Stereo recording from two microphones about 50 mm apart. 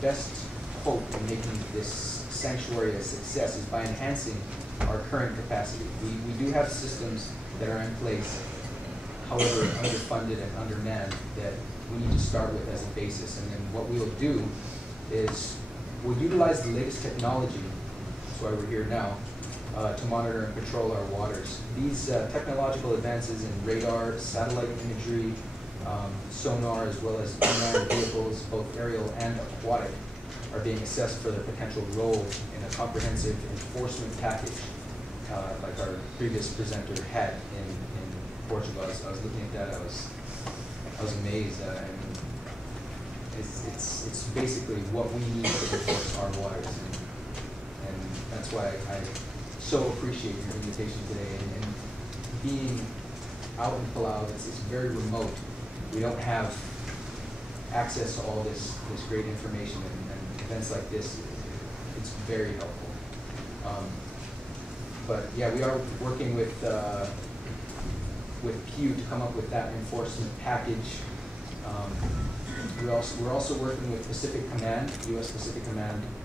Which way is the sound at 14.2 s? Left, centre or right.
Centre.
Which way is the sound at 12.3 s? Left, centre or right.
Centre.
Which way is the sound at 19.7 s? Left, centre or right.
Centre.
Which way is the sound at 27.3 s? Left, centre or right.
Right.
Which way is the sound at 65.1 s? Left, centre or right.
Left.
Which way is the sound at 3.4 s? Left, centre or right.
Centre.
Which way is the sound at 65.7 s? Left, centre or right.
Centre.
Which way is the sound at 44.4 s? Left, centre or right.
Centre.